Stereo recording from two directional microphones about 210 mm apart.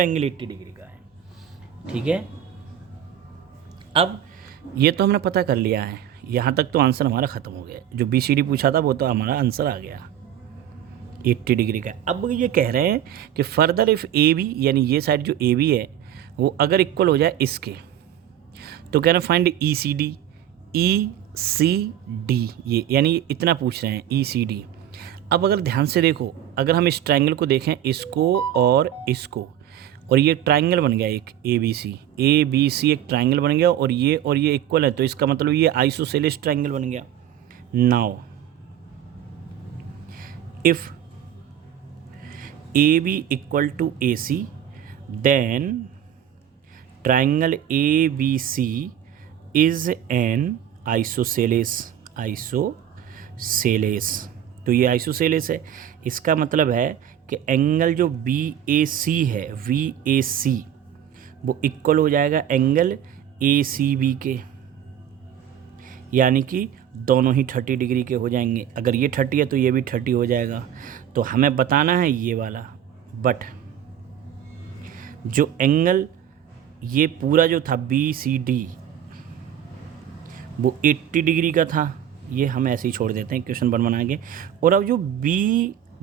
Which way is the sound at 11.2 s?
45° right (ahead or behind).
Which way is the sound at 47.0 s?
40° right (ahead or behind).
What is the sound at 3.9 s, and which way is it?
A man's voice, 25° right (ahead or behind).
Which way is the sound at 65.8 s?
40° right (ahead or behind).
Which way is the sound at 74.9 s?
40° right (ahead or behind).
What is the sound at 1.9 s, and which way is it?
Speech, 5° right (ahead or behind).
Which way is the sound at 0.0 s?
30° right (ahead or behind).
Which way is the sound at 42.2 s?
40° right (ahead or behind).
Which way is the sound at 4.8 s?
50° right (ahead or behind).